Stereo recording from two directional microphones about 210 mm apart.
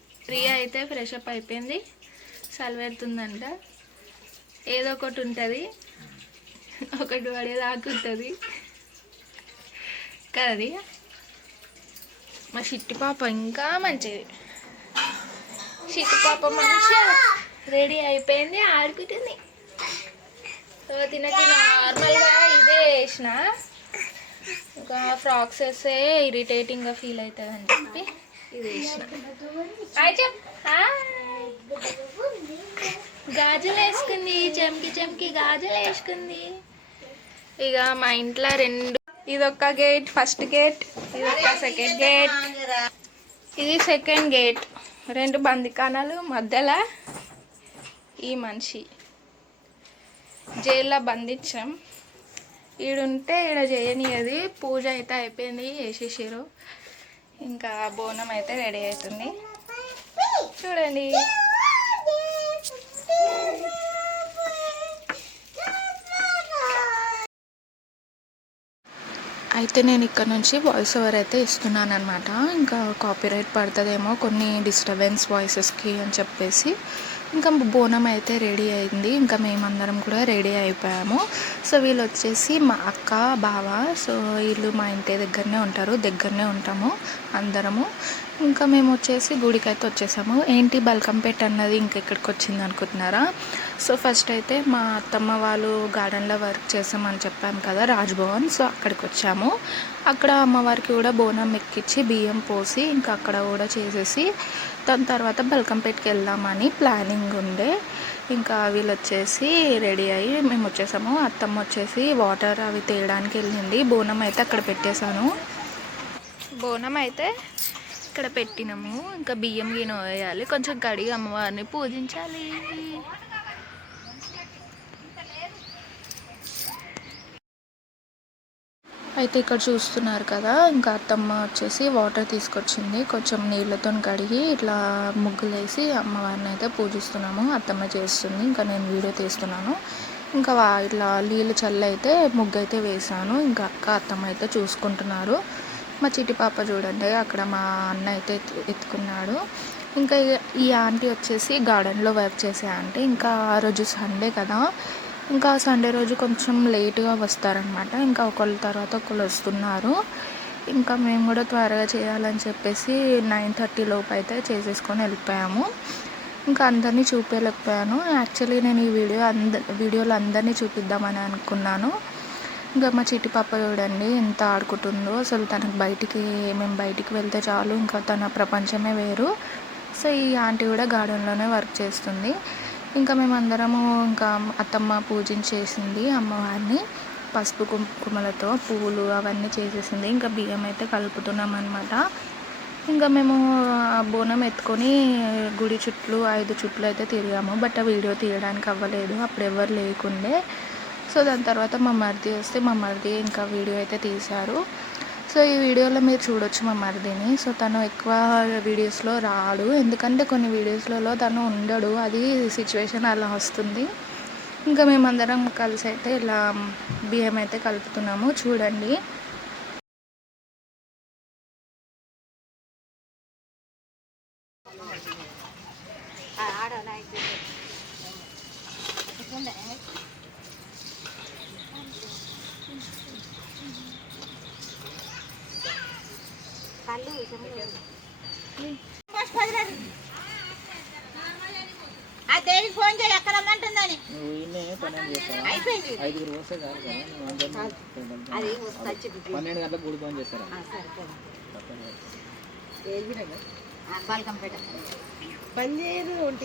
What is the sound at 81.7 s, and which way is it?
Speech, 10° left (ahead or behind).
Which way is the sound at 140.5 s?
15° left (ahead or behind).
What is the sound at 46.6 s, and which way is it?
Speech, 5° right (ahead or behind).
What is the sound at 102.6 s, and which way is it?
Speech, 15° left (ahead or behind).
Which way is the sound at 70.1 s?
30° left (ahead or behind).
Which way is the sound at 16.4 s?
20° left (ahead or behind).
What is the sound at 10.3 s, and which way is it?
Speech, 5° left (ahead or behind).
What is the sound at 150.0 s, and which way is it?
Speech, 15° left (ahead or behind).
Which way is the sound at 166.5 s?
15° left (ahead or behind).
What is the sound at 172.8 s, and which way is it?
Speech, 15° left (ahead or behind).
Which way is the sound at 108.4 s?
15° left (ahead or behind).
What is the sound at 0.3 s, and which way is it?
Speech, 5° left (ahead or behind).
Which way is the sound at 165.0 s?
10° left (ahead or behind).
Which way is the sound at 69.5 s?
25° left (ahead or behind).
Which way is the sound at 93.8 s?
15° left (ahead or behind).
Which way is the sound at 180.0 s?
10° left (ahead or behind).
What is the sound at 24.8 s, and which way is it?
Speech, 20° left (ahead or behind).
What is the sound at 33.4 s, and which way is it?
Speech, 30° left (ahead or behind).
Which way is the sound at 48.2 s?
Centre (ahead or behind).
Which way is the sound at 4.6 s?
10° left (ahead or behind).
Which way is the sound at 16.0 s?
5° left (ahead or behind).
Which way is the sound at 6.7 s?
10° left (ahead or behind).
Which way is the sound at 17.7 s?
30° left (ahead or behind).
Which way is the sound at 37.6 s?
5° left (ahead or behind).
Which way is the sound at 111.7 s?
10° left (ahead or behind).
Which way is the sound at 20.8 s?
30° left (ahead or behind).